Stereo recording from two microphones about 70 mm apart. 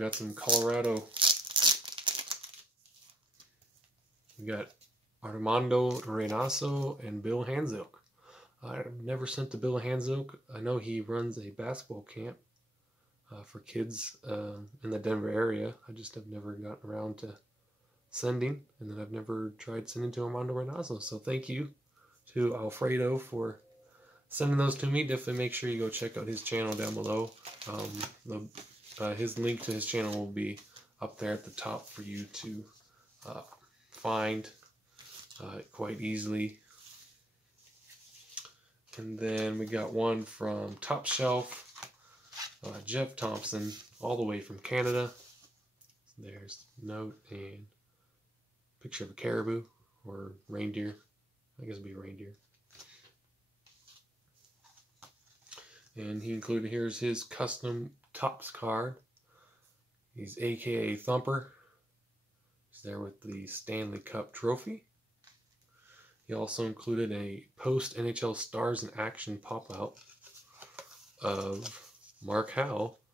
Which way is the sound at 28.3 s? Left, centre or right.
Right.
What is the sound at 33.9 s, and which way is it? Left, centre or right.
Speech, centre.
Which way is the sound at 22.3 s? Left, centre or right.
Right.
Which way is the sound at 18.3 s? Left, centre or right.
Centre.